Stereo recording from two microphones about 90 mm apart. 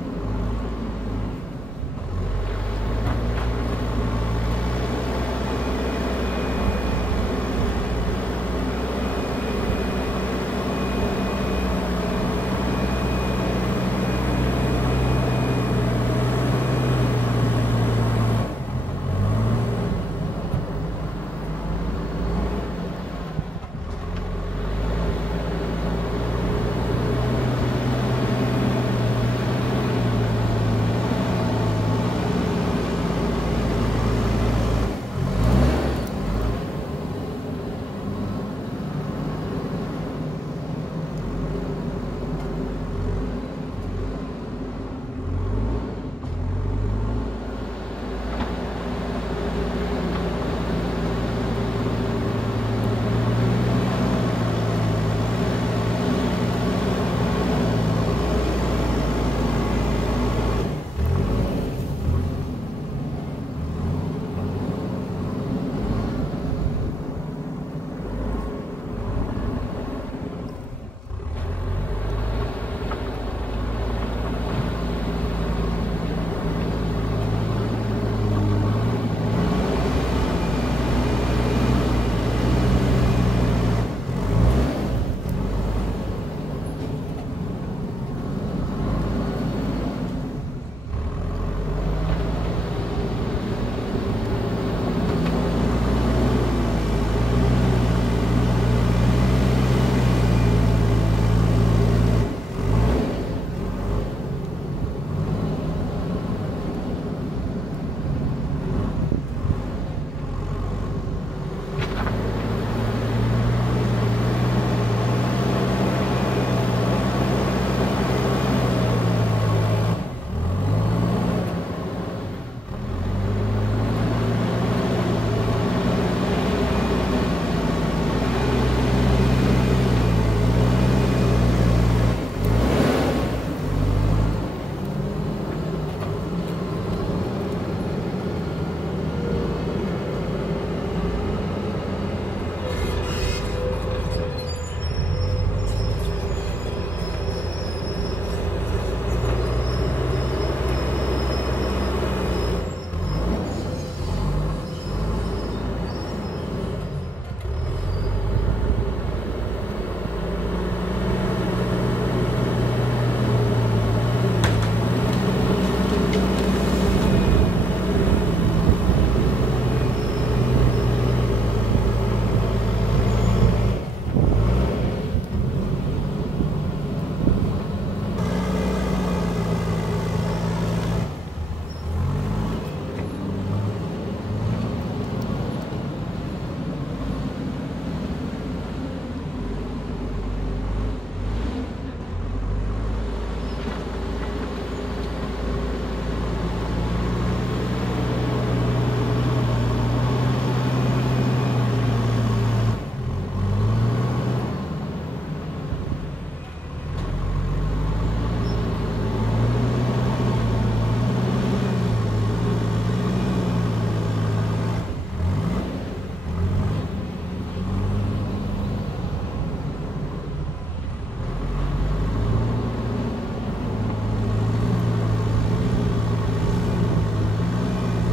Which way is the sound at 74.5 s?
15° left (ahead or behind).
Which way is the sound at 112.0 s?
15° left (ahead or behind).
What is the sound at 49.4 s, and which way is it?
Vehicle, 10° left (ahead or behind).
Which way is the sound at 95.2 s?
10° left (ahead or behind).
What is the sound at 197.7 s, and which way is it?
Vehicle, 15° left (ahead or behind).